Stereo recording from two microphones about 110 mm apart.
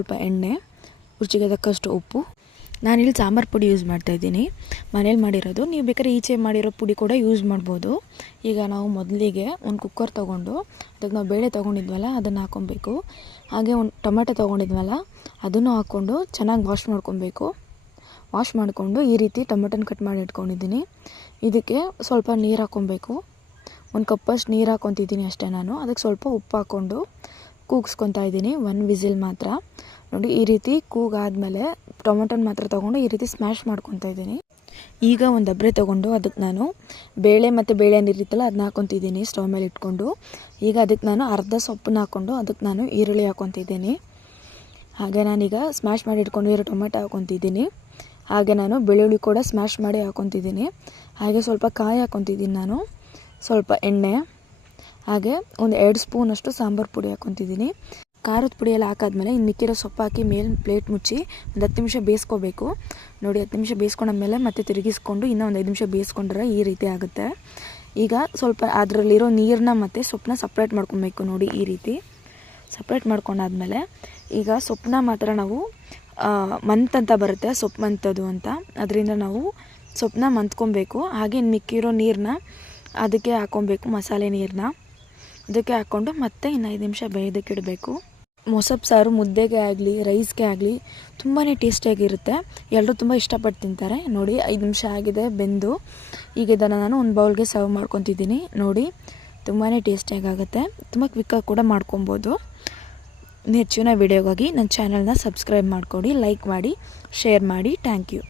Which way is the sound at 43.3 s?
35° left (ahead or behind).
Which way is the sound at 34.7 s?
90° left.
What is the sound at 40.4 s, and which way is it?
Speech, 40° left (ahead or behind).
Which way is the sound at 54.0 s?
40° left (ahead or behind).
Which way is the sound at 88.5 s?
60° left (ahead or behind).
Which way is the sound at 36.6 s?
40° left (ahead or behind).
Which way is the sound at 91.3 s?
55° left (ahead or behind).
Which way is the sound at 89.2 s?
50° left (ahead or behind).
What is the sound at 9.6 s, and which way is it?
Speech, 40° left (ahead or behind).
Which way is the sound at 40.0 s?
15° left (ahead or behind).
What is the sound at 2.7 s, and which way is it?
Speech, 90° left.